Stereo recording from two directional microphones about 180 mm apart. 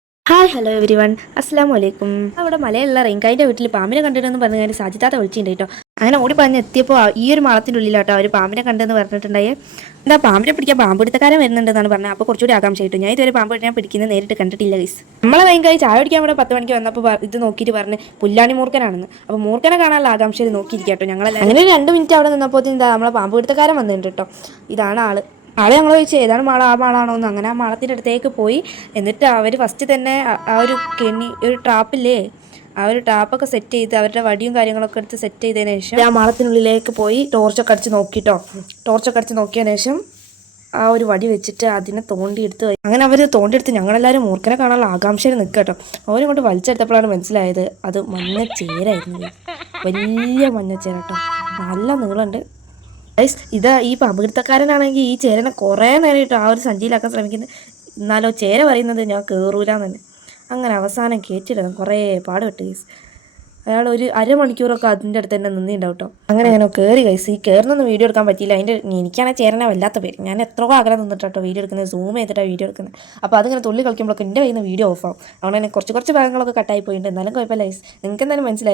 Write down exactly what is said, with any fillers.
Hi hello every one അസ്സലാമു അലൈക്കും. അവിടെ മലയുള്ള റെയിൻകായിൻ്റെ വീട്ടിൽ പാമ്പിനെ കണ്ടിട്ടെന്ന് പറഞ്ഞു കഴിഞ്ഞാൽ സാജിത്താത്ത വിളിച്ചിട്ടുണ്ട് കേട്ടോ. അങ്ങനെ ഓടി പറഞ്ഞ് എത്തിയപ്പോൾ ഈ ഒരു മാളത്തിൻ്റെ ഉള്ളിലാട്ടോ അവർ പാമ്പിനെ കണ്ടെന്ന് പറഞ്ഞിട്ടുണ്ടായേ. എന്താ പാമ്പിനെ പിടിക്കാൻ പാമ്പെടുത്തക്കാരൻ വരുന്നുണ്ടെന്നാണ് പറഞ്ഞത്. അപ്പോൾ കുറച്ചുകൂടി ആകാംക്ഷയായിട്ട് ഞാൻ ഇതുവരെ പാമ്പ് ഞാൻ പിടിക്കുന്നത് നേരിട്ട് കണ്ടിട്ടില്ല ഗൈസ്. നമ്മളെ റെയിൻകായി ചായ പിടിക്കാൻ ഇവിടെ പത്ത് മണിക്ക് വന്നപ്പോൾ ഇത് നോക്കിയിട്ട് പറഞ്ഞ് പുല്ലാണി മൂർക്കനാണെന്ന്. അപ്പോൾ മൂർക്കനെ കാണാനുള്ള ആകാംക്ഷയിൽ നോക്കിയിരിക്കുക കേട്ടോ ഞങ്ങളെല്ലാം. അങ്ങനെ രണ്ട് മിനിറ്റ് അവിടെ നിന്നപ്പോൾ എന്താ നമ്മളെ പാമ്പെടുത്തക്കാരൻ വന്നിട്ടുണ്ട് കേട്ടോ. ഇതാണ് ആള്. ആളെ ഞങ്ങൾ ചോദിച്ചു ഏതാണ് മാള ആ മാളാണോ എന്ന്. അങ്ങനെ ആ മാളത്തിൻ്റെ അടുത്തേക്ക് പോയി. എന്നിട്ട് അവർ ഫസ്റ്റ് തന്നെ ആ ഒരു കെണി ഒരു ട്രാപ്പില്ലേ ആ ഒരു ട്രാപ്പൊക്കെ സെറ്റ് ചെയ്ത് അവരുടെ വടിയും കാര്യങ്ങളൊക്കെ എടുത്ത് സെറ്റ് ചെയ്തതിന് ശേഷം ആ മാളത്തിനുള്ളിലേക്ക് പോയി ടോർച്ചൊക്കെ അടിച്ച് നോക്കിട്ടോ. ടോർച്ചൊക്കെ അടിച്ച് നോക്കിയതിന് ശേഷം ആ ഒരു വടി വെച്ചിട്ട് അതിനെ തോണ്ടിയെടുത്ത് അങ്ങനെ അവർ തോണ്ടിയെടുത്ത് ഞങ്ങളെല്ലാവരും മൂർഖനെ കാണാനുള്ള ആകാംക്ഷയിൽ നിൽക്കുക കേട്ടോ. അവരിങ്ങോട്ട് വലിച്ചെടുത്തപ്പോഴാണ് മനസ്സിലായത് അത് മഞ്ഞച്ചേരായിരുന്നു. വലിയ മഞ്ഞച്ചേര കേട്ടോ, നല്ല നീളമുണ്ട്. ഇതാ ഈ പാമ്പുകിടുത്തക്കാരനാണെങ്കിൽ ഈ ചേരനെ കുറേ നേരമായിട്ട് ആ ഒരു സഞ്ചിയിലാക്കാൻ ശ്രമിക്കുന്നത്. എന്നാലോ ചേര പറയുന്നത് ഞാൻ കയറൂലെന്ന് തന്നെ. അങ്ങനെ അവസാനം കയറ്റിയിടുന്നു. കുറേ പാട് പെട്ട് ഗൈസ്. അയാൾ ഒരു അരമണിക്കൂറൊക്കെ അതിൻ്റെ അടുത്ത് തന്നെ നിന്നിട്ടുണ്ടാവും കേട്ടോ. അങ്ങനെ ഞാൻ കയറി ഗൈസ്. ഈ കയറുന്നൊന്നും വീഡിയോ എടുക്കാൻ പറ്റിയില്ല. അതിൻ്റെ എനിക്കാണെങ്കിൽ ചേരനെ വല്ലാത്ത പേര്. ഞാൻ എത്രയോ അകലെ നിന്നിട്ടോ വീഡിയോ എടുക്കുന്നത്. സൂം ചെയ്തിട്ടാണ് വീഡിയോ എടുക്കുന്നത്. അപ്പോൾ അതിങ്ങനെ തുള്ളി കളിക്കുമ്പോഴൊക്കെ എൻ്റെ കയ്യിൽ നിന്ന് വീഡിയോ ഓഫ് ആവും. അതുകൊണ്ട് തന്നെ കുറച്ച് കുറച്ച് ഭാഗങ്ങളൊക്കെ കട്ടായി പോയിട്ടുണ്ട്. എന്നാലും കുഴപ്പമില്ല ഗൈസ്. നിങ്ങൾക്ക് എന്തായാലും മനസ്സിലായി.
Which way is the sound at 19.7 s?
35° right (ahead or behind).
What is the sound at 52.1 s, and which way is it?
Speech, 30° right (ahead or behind).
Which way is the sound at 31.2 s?
30° right (ahead or behind).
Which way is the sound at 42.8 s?
40° right (ahead or behind).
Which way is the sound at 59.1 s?
30° right (ahead or behind).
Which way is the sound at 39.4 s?
30° right (ahead or behind).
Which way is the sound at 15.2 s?
35° right (ahead or behind).